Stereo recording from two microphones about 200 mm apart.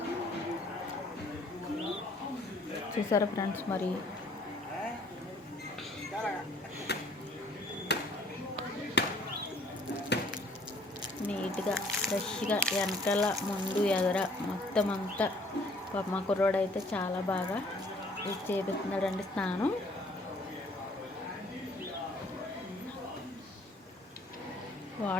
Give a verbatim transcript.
చూసారా ఫ్రెండ్స్, మరి నీట్గా ఫ్రెష్గా వెనకాల ముందు ఎదర మొత్తం అంతా మా కుర్రోడు అయితే చాలా బాగా చేపిస్తున్నాడండి స్నానం. వాటర్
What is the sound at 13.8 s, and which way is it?
Speech, 5° left (ahead or behind).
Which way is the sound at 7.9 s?
60° left (ahead or behind).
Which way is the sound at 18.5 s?
5° left (ahead or behind).